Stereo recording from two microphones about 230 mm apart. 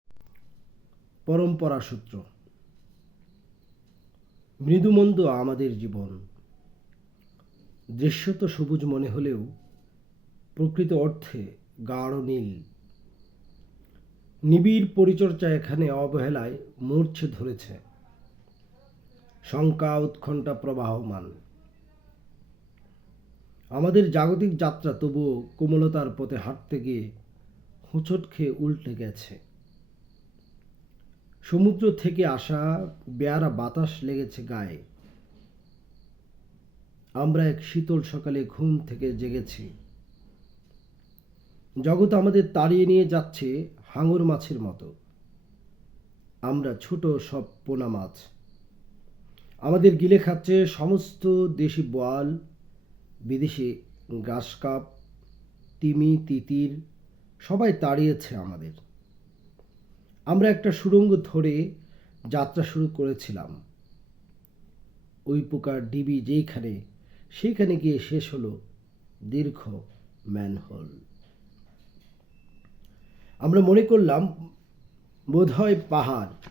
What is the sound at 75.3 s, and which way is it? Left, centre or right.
Speech, centre.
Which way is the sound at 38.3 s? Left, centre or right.
Centre.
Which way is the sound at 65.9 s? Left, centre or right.
Centre.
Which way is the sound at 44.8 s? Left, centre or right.
Centre.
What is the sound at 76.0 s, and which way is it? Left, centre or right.
Speech, centre.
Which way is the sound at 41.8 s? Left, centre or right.
Centre.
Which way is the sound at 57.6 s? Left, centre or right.
Centre.